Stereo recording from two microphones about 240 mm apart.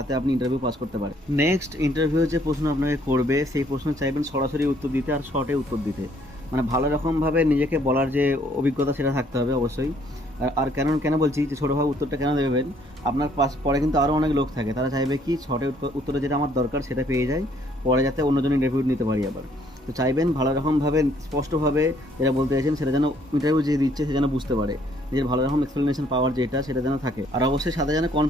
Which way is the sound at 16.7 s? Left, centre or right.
Centre.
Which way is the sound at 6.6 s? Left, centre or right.
Centre.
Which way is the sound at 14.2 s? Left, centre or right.
Centre.